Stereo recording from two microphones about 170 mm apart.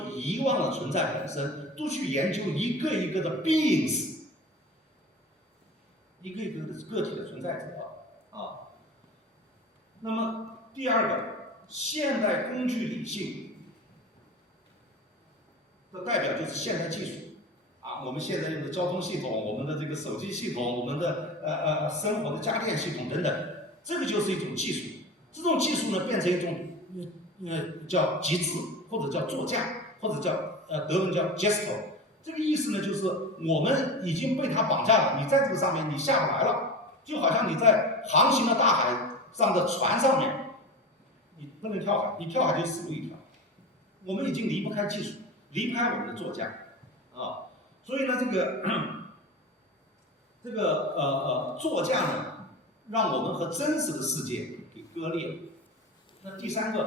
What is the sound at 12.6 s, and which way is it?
A man's voice, 40° left (ahead or behind).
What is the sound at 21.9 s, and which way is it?
A man's voice, 40° left (ahead or behind).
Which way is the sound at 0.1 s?
40° left (ahead or behind).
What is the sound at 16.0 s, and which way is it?
A man's voice, 40° left (ahead or behind).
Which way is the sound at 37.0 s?
40° left (ahead or behind).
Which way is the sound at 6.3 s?
40° left (ahead or behind).